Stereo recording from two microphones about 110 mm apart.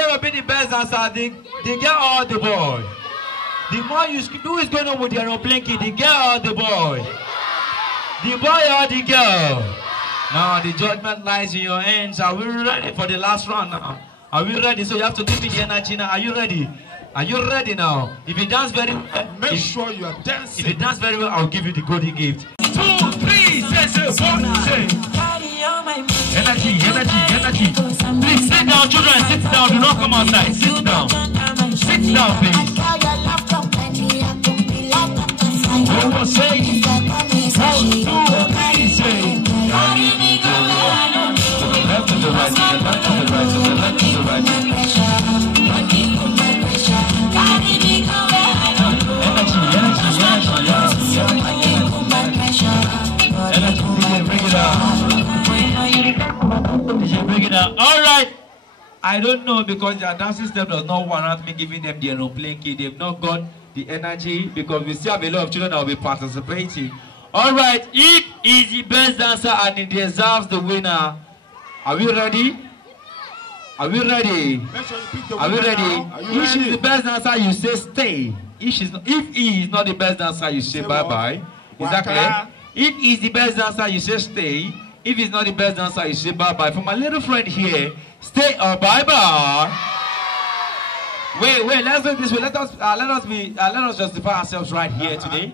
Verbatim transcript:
Be the best answer, the, the girl or the boy? The more you skip, who is going on with the aeroplane key? The girl or the boy? The boy or the girl? Now the judgment lies in your hands. Are we ready for the last round now? Are we ready? So you have to give me the energy now. Are you ready? Are you ready now? If you dance very well, make if, sure you are dancing. If you dance very well, I'll give you the golden gift. Two, three, six, one, six. Energy, energy, energy. Please sit down, children. Sit down. Do not come outside. Sit down. Sit down, please. One, say. One, two, three, say. Left to the right, to the left, to the right, to the left, to the right. Energy, energy, energy, energy, energy. Bring it out. Bring it out. All right. I don't know because their dancing step does not warrant me giving them the aeroplane key. They've not got the energy because we still have a lot of children that will be participating. All right. If is the best dancer and he deserves the winner. Are we ready? Are we ready? Sure Are we ready? Are if she's the best dancer, you say stay. If she's not, if he is not the best dancer, you say, say bye bye. Is that clear? If he's the best dancer, you say stay. If he's not the best dancer, you say bye bye. For my little friend here, stay or bye bye. Wait, wait. Let's do it this way. Let us uh, let us be uh, let us justify ourselves right here today.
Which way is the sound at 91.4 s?
15° left (ahead or behind).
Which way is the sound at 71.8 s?
15° left (ahead or behind).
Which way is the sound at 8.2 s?
15° left (ahead or behind).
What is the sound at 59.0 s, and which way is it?
A man's voice, 20° left (ahead or behind).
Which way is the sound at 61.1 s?
45° left (ahead or behind).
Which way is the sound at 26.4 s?
20° left (ahead or behind).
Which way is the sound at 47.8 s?
15° left (ahead or behind).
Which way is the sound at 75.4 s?
15° left (ahead or behind).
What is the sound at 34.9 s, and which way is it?
Music, 15° left (ahead or behind).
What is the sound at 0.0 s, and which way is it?
A man's voice, 15° left (ahead or behind).